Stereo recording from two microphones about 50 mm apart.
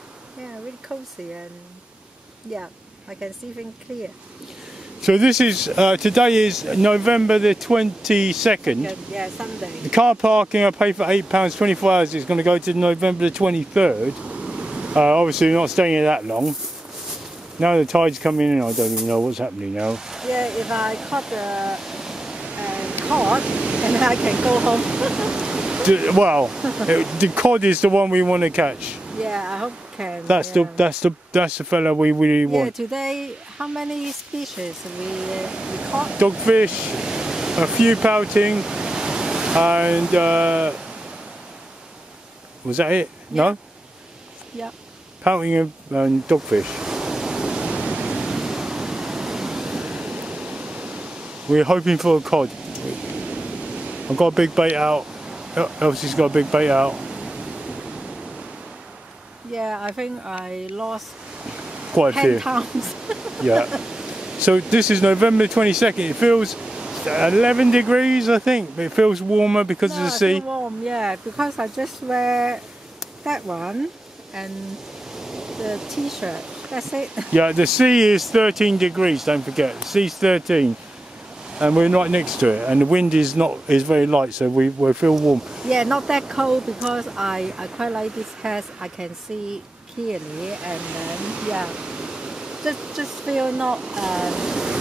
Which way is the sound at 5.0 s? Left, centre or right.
Centre.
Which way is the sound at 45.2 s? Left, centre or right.
Right.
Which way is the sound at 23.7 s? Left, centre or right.
Centre.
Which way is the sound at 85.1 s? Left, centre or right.
Centre.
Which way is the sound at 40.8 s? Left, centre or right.
Centre.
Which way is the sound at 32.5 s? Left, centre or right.
Centre.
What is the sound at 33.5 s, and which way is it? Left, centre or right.
Speech, centre.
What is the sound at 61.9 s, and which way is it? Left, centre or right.
Speech, centre.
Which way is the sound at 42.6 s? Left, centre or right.
Right.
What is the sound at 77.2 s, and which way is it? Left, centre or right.
Speech, right.